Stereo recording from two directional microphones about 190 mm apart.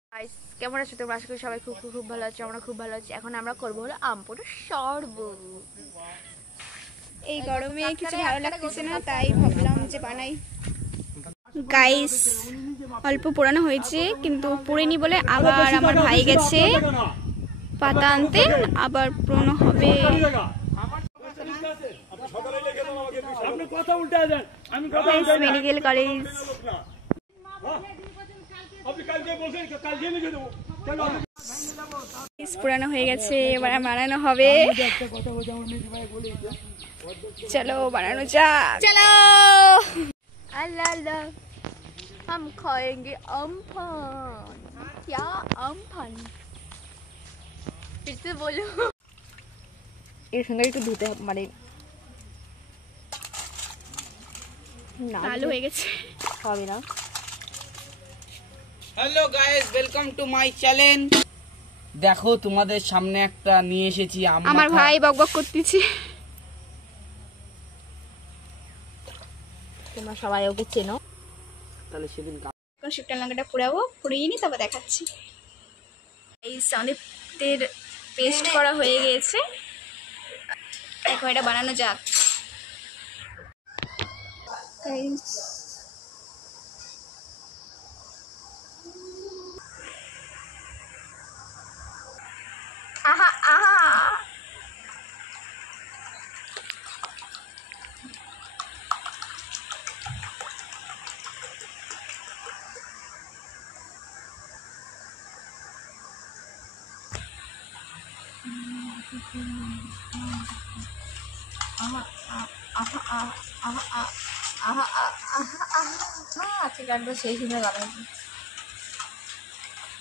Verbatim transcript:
Guys কেমন আছো তোমরা? আশা করি সবাই খুব খুব খুব ভালো আছো। আমরা খুব ভালো আছি। এখন আমরা করবো হলো আম পোড়া শরবত। এই গরমে কিছু ভালো লাগতেছে না, তাই ভাবলাম যে বানাই। গাইস অল্প পোড়ানো হয়েছে, কিন্তু পোড়েনি বলে আবার আমার ভাই গেছে পাতা আনতে, আবার পোড়ানো হবে। মেডিকেল কলেজ পুরানো হয়ে গেছে, এবার বানানো হবে। চলো বানানো যাক। চলো আল্লাহ আল্লাহ हम खाएंगे अम्फान। क्या अम्फान? फिर से बोलो। এর সঙ্গে একটু ধুতে মানে লাল হয়ে গেছে, হবে না। Hello guys, welcome to my channel. দেখো তোমাদের সামনে একটা নিয়ে এসেছি আম। আমার ভাই বকবক করতেছে, তোমরা সবাই ওকে চেনো। তাহলে সেদিন শুকনো লঙ্কাটা পোড়াবো, পুড়িয়ে নি তবে দেখাচ্ছি। এই সন্দেহের পেস্ট করা হয়ে গিয়েছে, এখন এটা বানানো যাক। আহা আহা আচ্ছা গানটা সেই শুনে বানাই।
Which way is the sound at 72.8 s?
5° left (ahead or behind).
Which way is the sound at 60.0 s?
45° left (ahead or behind).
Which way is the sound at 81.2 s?
10° left (ahead or behind).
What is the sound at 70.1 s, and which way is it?
Speech, 15° left (ahead or behind).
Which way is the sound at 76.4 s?
15° left (ahead or behind).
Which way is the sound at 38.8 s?
60° left (ahead or behind).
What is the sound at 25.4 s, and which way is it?
A man's voice, 10° left (ahead or behind).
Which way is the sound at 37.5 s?
Centre (ahead or behind).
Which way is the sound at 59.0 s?
55° left (ahead or behind).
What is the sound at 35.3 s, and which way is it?
Speech, 60° left (ahead or behind).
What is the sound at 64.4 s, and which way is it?
Speech, 5° left (ahead or behind).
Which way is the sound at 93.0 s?
15° left (ahead or behind).